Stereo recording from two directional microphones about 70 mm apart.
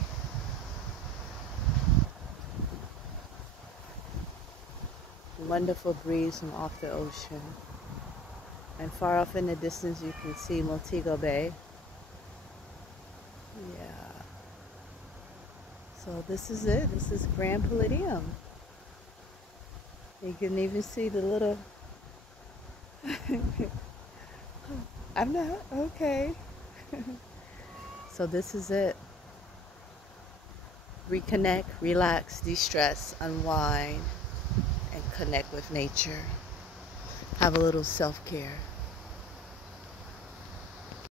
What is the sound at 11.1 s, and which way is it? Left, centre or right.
Speech, centre.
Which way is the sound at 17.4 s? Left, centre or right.
Left.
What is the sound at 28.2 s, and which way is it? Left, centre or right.
Speech, centre.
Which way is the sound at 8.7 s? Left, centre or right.
Left.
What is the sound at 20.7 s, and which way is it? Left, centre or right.
Speech, centre.